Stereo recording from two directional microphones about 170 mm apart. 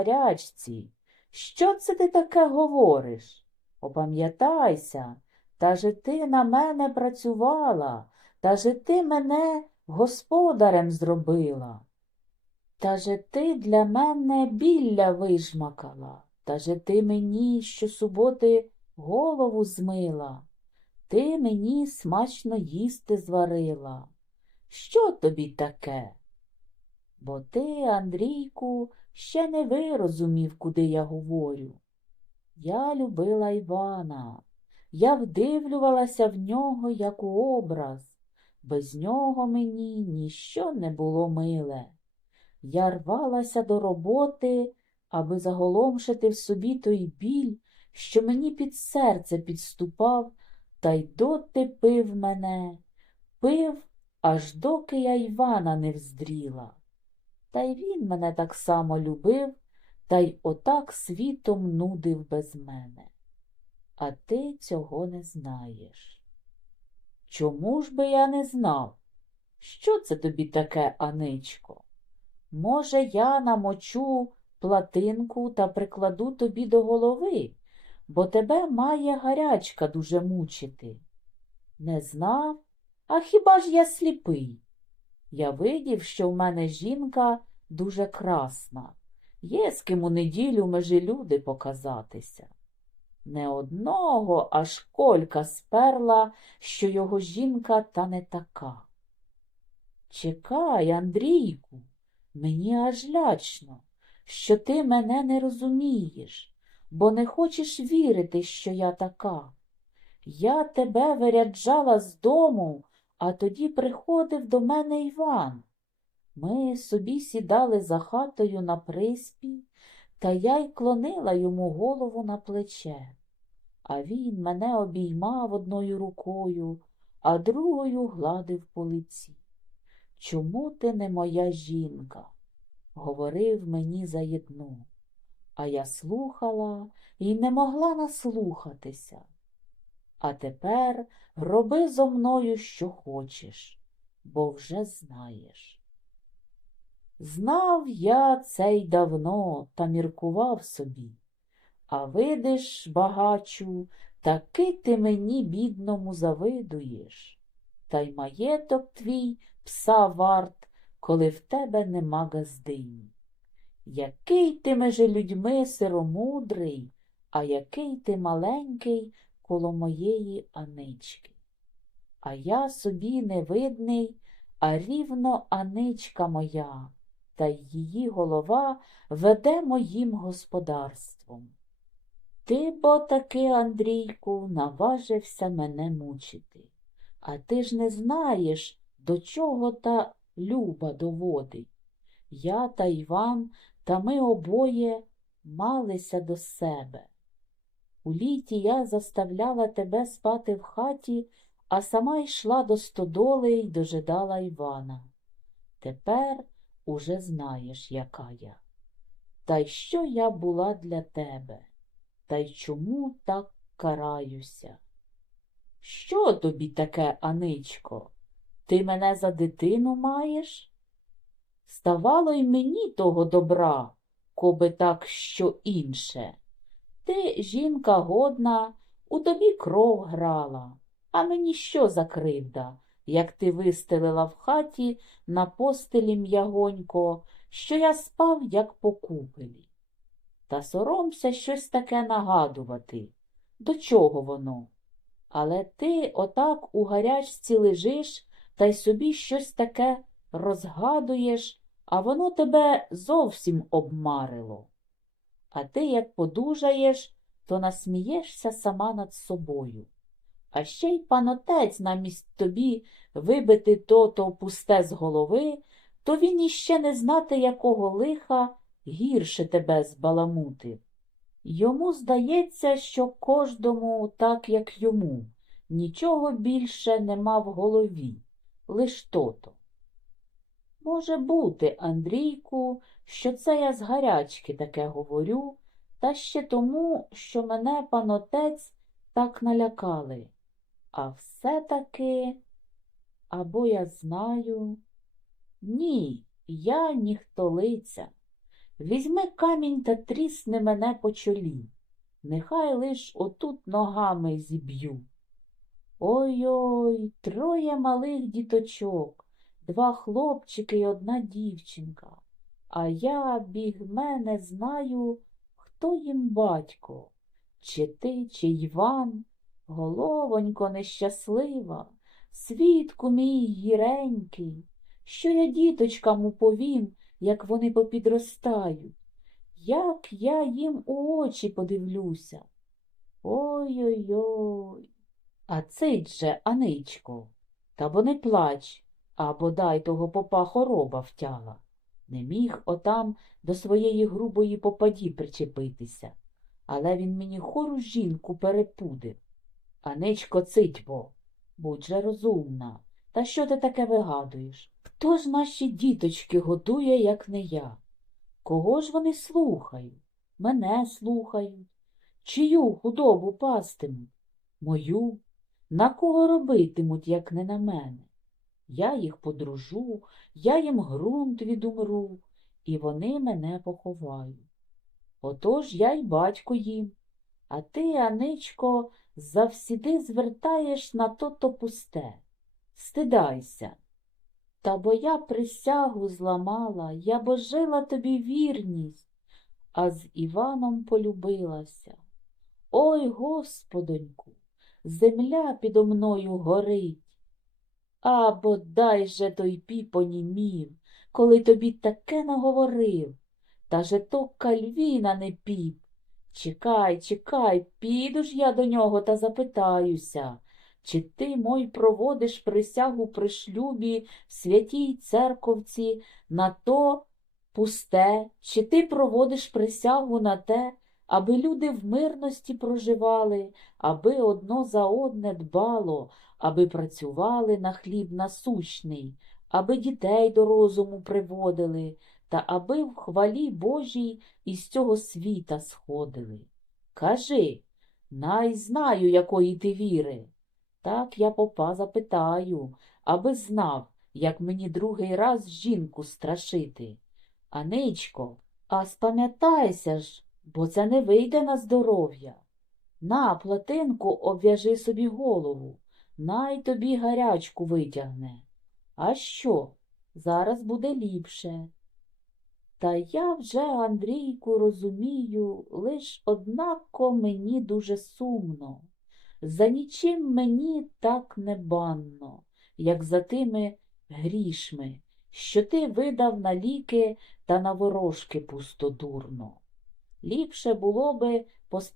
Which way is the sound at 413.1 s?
30° left (ahead or behind).